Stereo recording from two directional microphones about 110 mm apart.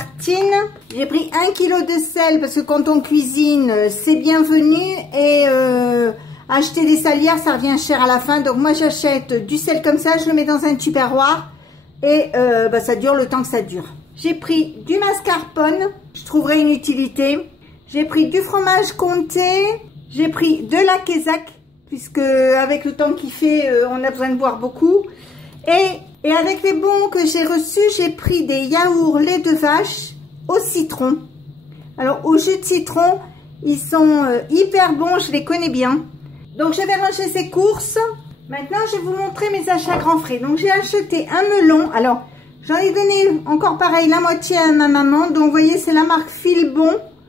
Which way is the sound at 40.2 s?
15° left (ahead or behind).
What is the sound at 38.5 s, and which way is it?
A woman's voice, 20° left (ahead or behind).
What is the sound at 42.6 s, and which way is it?
A woman's voice, 30° left (ahead or behind).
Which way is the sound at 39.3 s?
Centre (ahead or behind).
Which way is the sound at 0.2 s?
Centre (ahead or behind).